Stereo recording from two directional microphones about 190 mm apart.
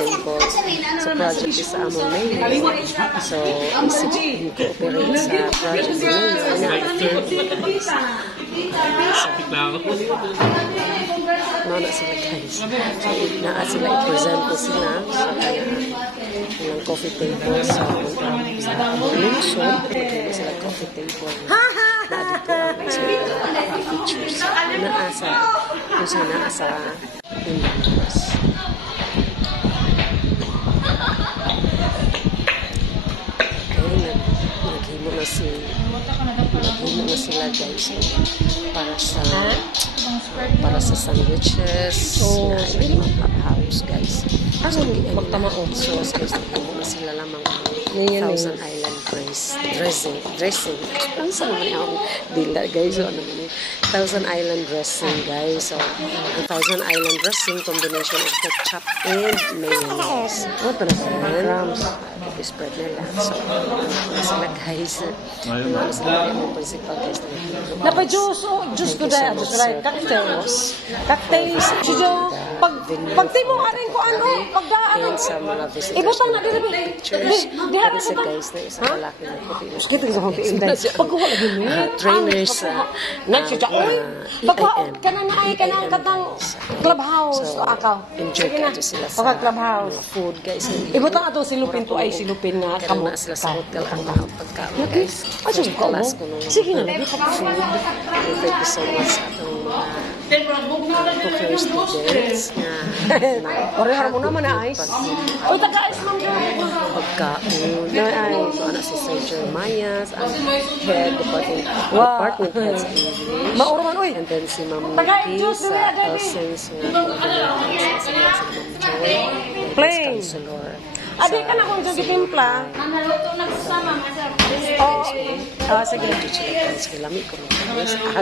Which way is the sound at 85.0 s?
25° right (ahead or behind).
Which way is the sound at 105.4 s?
25° right (ahead or behind).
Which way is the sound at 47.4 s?
15° right (ahead or behind).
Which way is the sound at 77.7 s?
25° right (ahead or behind).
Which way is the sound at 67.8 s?
20° right (ahead or behind).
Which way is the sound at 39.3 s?
25° right (ahead or behind).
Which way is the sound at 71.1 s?
20° right (ahead or behind).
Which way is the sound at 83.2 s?
25° right (ahead or behind).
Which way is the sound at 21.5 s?
15° left (ahead or behind).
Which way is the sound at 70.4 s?
Centre (ahead or behind).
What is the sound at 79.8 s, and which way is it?
A woman's voice, 20° right (ahead or behind).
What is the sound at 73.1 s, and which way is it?
Speech, 20° right (ahead or behind).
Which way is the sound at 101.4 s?
Centre (ahead or behind).